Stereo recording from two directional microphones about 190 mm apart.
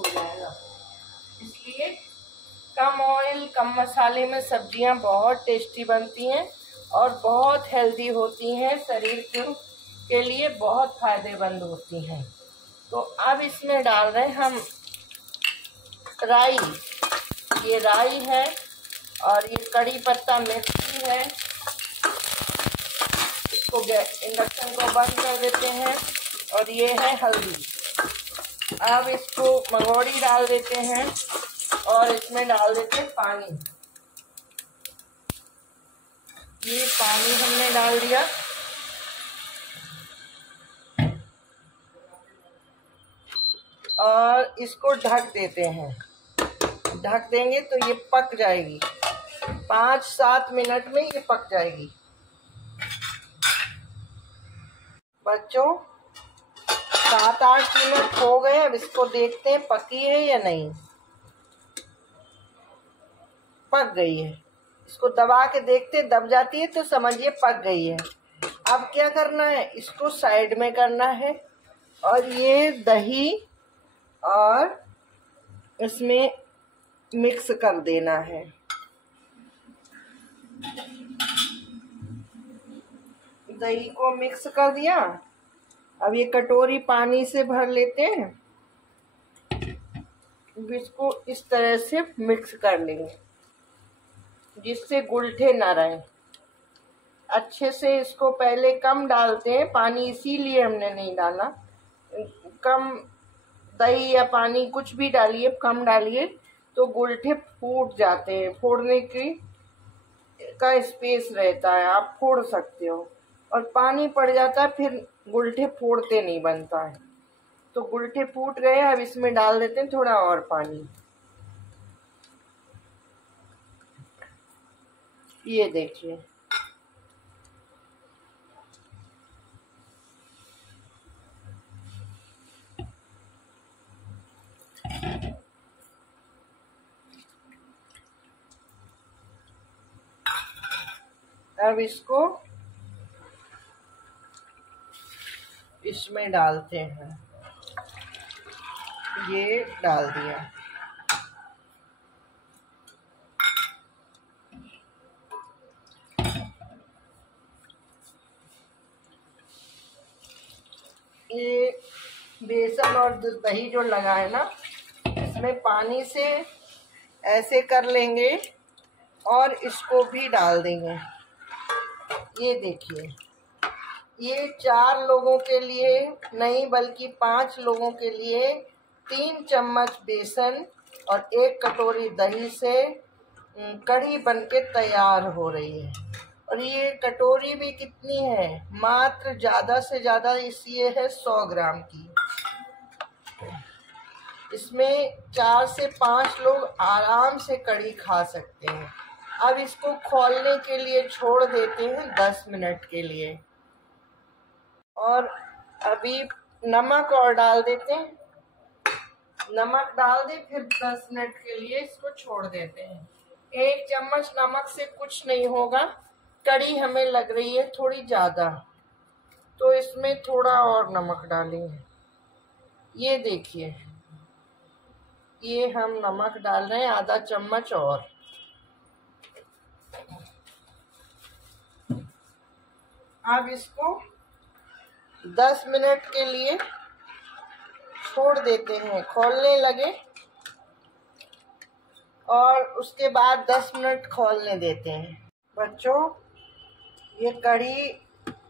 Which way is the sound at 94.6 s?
10° right (ahead or behind).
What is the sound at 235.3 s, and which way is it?
Speech, 25° right (ahead or behind).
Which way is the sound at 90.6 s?
15° right (ahead or behind).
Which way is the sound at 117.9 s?
15° right (ahead or behind).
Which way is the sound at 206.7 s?
35° right (ahead or behind).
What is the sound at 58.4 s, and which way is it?
A woman's voice, 20° right (ahead or behind).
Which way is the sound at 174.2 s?
25° right (ahead or behind).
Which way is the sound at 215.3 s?
30° right (ahead or behind).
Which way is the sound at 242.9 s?
25° right (ahead or behind).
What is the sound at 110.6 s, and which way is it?
Speech, 15° right (ahead or behind).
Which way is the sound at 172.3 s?
25° right (ahead or behind).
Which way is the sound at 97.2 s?
15° right (ahead or behind).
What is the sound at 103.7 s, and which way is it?
Speech, 10° right (ahead or behind).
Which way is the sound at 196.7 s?
25° right (ahead or behind).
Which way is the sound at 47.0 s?
30° right (ahead or behind).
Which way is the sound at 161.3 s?
30° right (ahead or behind).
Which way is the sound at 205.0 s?
Centre (ahead or behind).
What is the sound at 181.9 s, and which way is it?
Speech, 25° right (ahead or behind).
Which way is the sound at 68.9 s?
25° right (ahead or behind).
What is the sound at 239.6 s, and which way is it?
Speech, 25° right (ahead or behind).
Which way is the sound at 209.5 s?
25° right (ahead or behind).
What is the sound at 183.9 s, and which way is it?
Speech, 20° right (ahead or behind).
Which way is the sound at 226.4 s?
25° right (ahead or behind).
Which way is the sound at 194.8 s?
25° right (ahead or behind).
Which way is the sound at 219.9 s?
20° right (ahead or behind).